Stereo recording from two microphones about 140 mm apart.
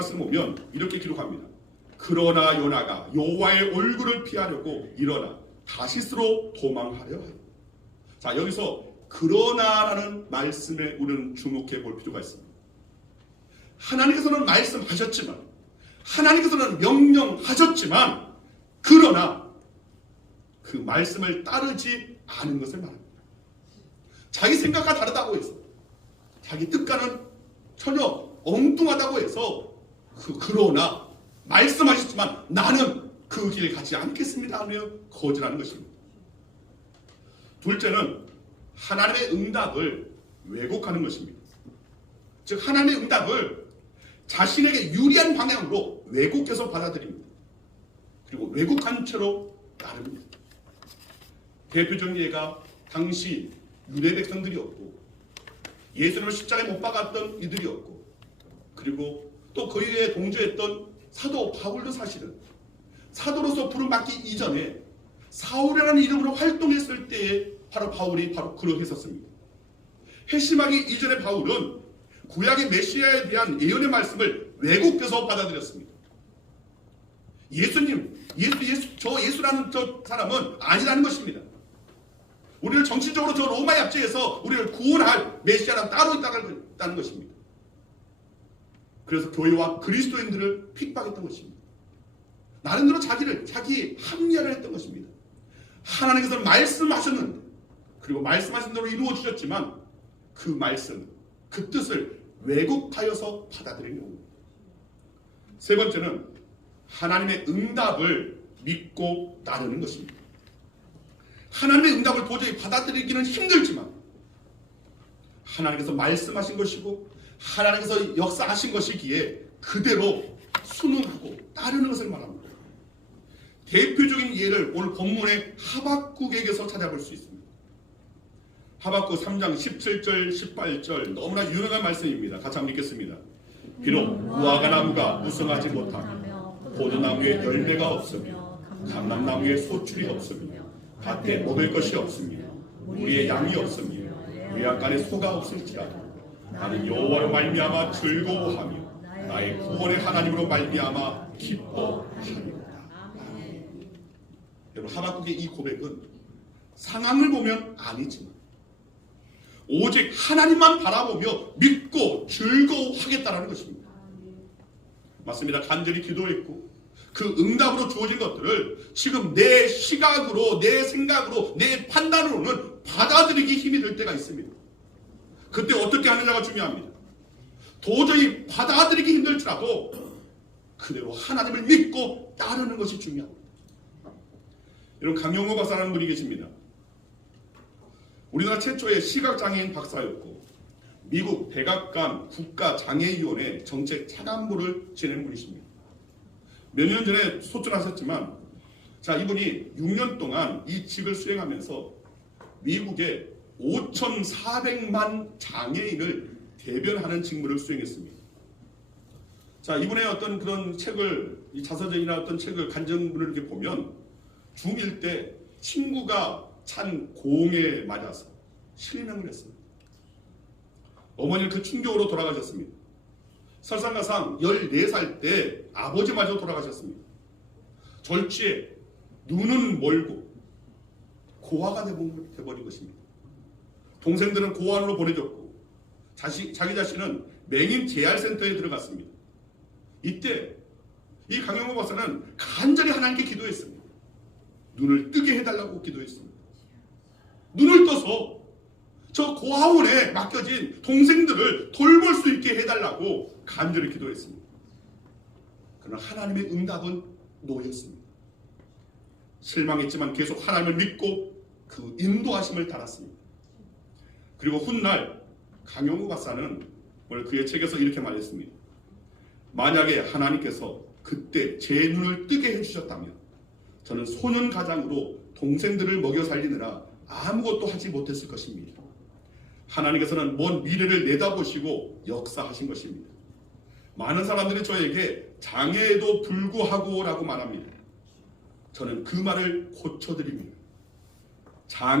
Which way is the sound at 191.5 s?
25° right (ahead or behind).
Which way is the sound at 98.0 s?
25° right (ahead or behind).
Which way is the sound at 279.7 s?
25° right (ahead or behind).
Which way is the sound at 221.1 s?
25° right (ahead or behind).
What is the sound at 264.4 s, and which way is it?
A man's voice, 25° right (ahead or behind).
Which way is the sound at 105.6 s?
25° right (ahead or behind).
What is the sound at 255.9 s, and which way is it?
A man's voice, 25° right (ahead or behind).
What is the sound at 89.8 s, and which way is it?
A man's voice, 25° right (ahead or behind).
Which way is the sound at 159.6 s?
25° right (ahead or behind).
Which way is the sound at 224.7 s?
25° right (ahead or behind).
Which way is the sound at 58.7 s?
25° right (ahead or behind).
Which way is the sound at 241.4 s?
25° right (ahead or behind).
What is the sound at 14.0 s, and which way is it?
A man's voice, 25° right (ahead or behind).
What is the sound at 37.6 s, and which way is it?
A man's voice, 25° right (ahead or behind).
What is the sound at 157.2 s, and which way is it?
Speech, 25° right (ahead or behind).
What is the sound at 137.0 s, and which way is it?
A man's voice, 25° right (ahead or behind).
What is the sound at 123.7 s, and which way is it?
A man's voice, 25° right (ahead or behind).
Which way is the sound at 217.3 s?
25° right (ahead or behind).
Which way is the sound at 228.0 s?
25° right (ahead or behind).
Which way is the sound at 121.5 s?
25° right (ahead or behind).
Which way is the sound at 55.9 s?
25° right (ahead or behind).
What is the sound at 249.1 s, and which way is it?
A man's voice, 25° right (ahead or behind).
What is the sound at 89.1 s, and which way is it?
A man's voice, 25° right (ahead or behind).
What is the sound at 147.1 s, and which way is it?
A man's voice, 25° right (ahead or behind).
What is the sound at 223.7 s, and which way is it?
A man's voice, 25° right (ahead or behind).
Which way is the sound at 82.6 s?
25° right (ahead or behind).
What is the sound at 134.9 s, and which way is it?
A man's voice, 25° right (ahead or behind).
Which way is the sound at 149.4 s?
25° right (ahead or behind).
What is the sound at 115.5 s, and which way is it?
A man's voice, 25° right (ahead or behind).